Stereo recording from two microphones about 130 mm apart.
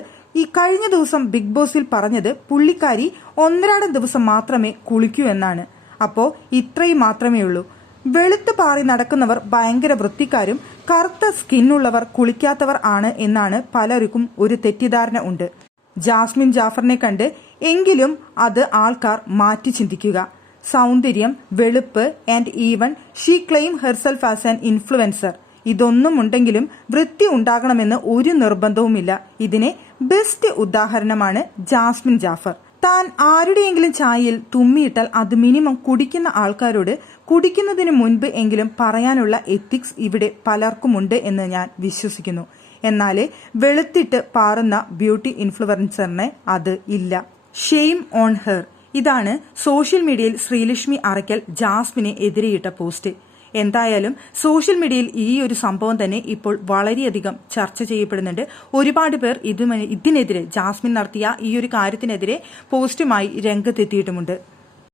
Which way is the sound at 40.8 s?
15° left (ahead or behind).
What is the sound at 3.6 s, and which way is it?
A woman's voice, 30° left (ahead or behind).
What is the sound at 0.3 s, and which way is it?
A woman's voice, 30° left (ahead or behind).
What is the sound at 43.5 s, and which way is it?
Speech, 25° left (ahead or behind).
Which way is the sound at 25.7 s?
15° left (ahead or behind).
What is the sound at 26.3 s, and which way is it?
Speech, 30° left (ahead or behind).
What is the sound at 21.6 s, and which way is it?
A woman's voice, 30° left (ahead or behind).